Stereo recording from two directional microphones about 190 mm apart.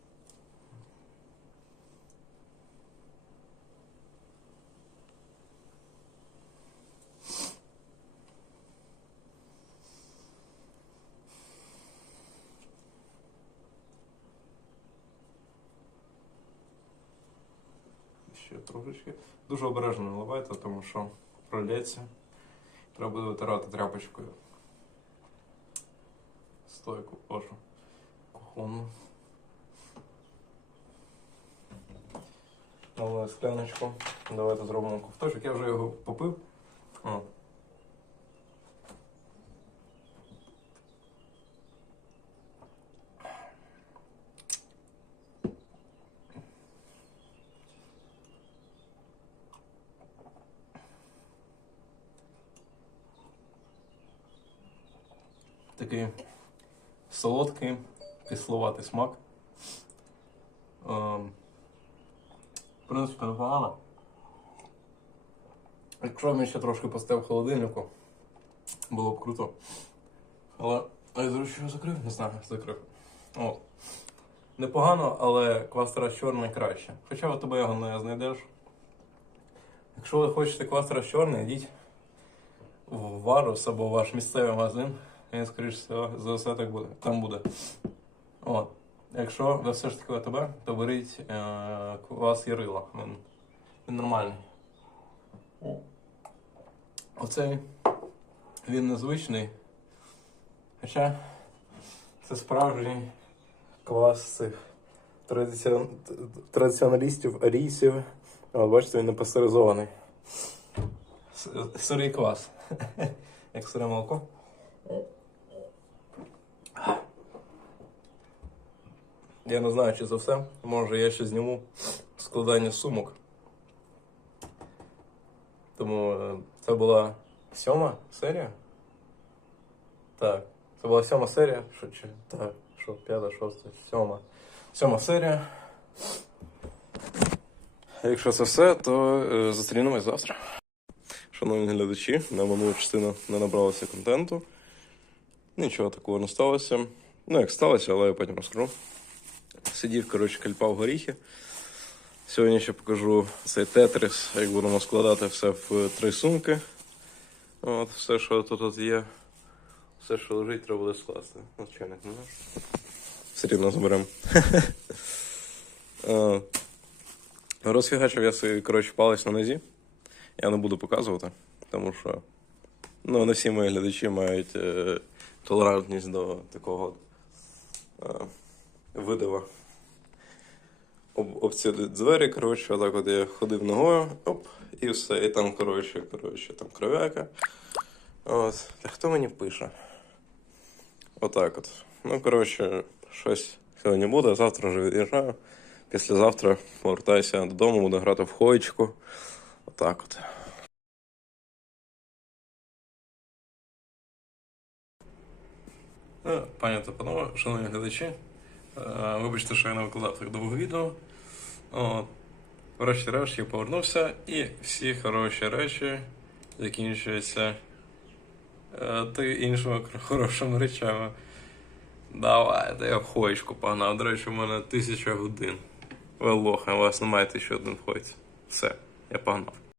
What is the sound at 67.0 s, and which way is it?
Speech, 10° right (ahead or behind).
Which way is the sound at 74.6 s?
10° right (ahead or behind).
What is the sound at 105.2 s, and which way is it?
Speech, 15° right (ahead or behind).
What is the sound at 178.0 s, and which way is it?
Speech, 15° left (ahead or behind).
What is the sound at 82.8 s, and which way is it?
Speech, 10° right (ahead or behind).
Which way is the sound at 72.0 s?
5° right (ahead or behind).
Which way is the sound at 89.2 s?
5° right (ahead or behind).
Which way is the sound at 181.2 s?
5° left (ahead or behind).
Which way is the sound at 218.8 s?
Centre (ahead or behind).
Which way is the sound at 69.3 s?
Centre (ahead or behind).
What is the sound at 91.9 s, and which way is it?
Speech, 10° right (ahead or behind).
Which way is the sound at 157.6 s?
10° left (ahead or behind).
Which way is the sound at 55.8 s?
5° right (ahead or behind).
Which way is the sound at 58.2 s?
5° right (ahead or behind).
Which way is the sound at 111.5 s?
5° right (ahead or behind).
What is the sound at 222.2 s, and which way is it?
Speech, centre (ahead or behind).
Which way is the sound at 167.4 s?
20° left (ahead or behind).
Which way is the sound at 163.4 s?
25° left (ahead or behind).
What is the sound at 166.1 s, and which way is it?
Speech, 10° left (ahead or behind).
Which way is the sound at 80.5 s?
10° right (ahead or behind).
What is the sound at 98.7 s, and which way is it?
Speech, 5° right (ahead or behind).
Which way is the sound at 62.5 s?
5° right (ahead or behind).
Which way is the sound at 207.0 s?
Centre (ahead or behind).